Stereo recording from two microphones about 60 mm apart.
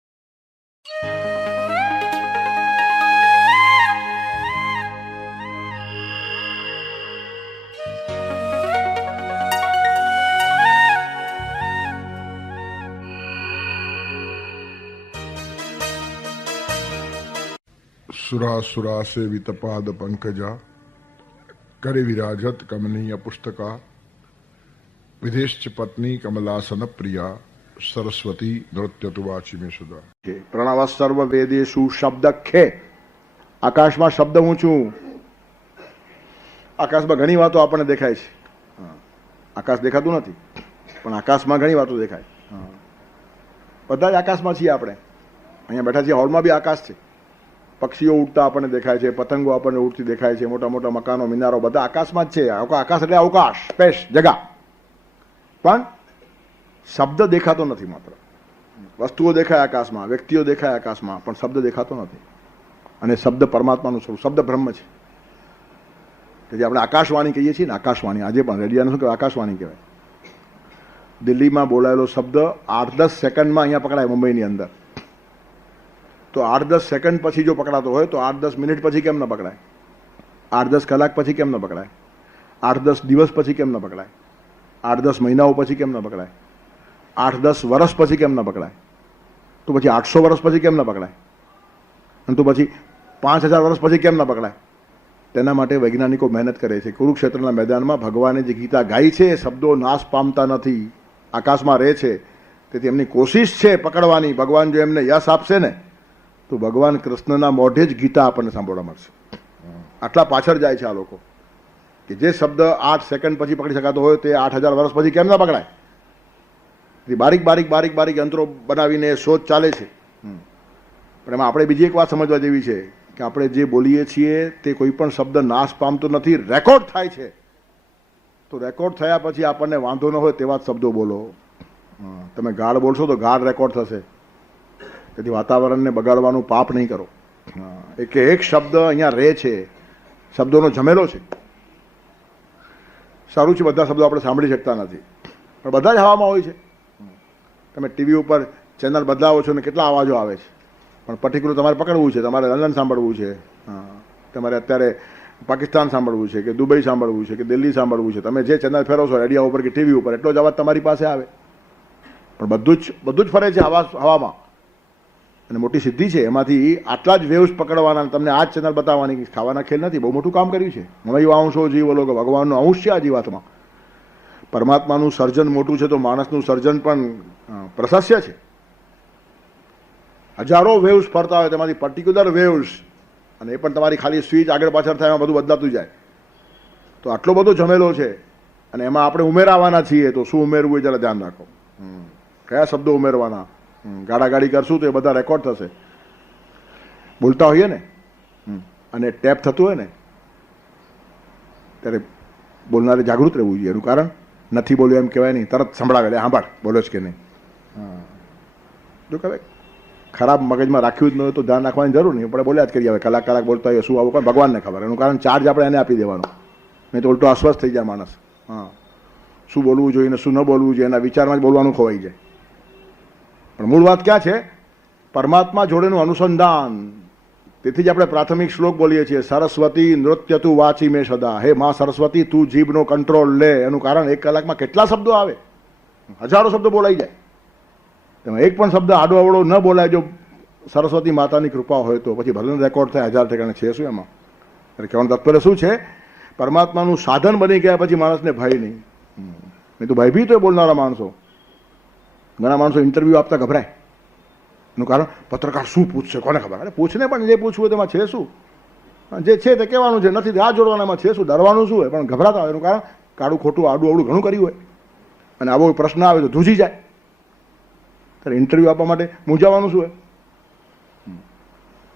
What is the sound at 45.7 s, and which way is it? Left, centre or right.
A man's voice, right.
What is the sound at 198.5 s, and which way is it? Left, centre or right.
A man's voice, right.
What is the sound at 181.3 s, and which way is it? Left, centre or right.
A man's voice, right.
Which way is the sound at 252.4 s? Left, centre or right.
Right.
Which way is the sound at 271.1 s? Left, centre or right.
Right.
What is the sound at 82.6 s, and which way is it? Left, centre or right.
A man's voice, right.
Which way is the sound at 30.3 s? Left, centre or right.
Right.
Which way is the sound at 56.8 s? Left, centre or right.
Right.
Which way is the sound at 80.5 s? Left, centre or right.
Right.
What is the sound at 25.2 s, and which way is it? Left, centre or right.
Speech, left.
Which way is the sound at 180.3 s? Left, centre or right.
Right.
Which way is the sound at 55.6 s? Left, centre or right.
Right.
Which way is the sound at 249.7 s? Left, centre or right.
Right.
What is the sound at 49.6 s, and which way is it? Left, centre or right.
A man's voice, right.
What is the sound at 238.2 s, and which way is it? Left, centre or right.
A man's voice, right.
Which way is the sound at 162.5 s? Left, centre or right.
Right.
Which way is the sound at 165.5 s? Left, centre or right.
Right.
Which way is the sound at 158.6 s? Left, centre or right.
Right.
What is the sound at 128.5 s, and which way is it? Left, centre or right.
A man's voice, right.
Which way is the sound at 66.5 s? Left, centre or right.
Right.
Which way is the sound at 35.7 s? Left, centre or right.
Right.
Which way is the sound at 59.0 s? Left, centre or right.
Right.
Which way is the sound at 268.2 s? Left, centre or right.
Right.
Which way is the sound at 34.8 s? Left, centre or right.
Right.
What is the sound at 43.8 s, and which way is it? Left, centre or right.
Speech, right.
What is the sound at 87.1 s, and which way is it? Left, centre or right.
A man's voice, right.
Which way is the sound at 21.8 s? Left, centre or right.
Left.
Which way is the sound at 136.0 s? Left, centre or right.
Right.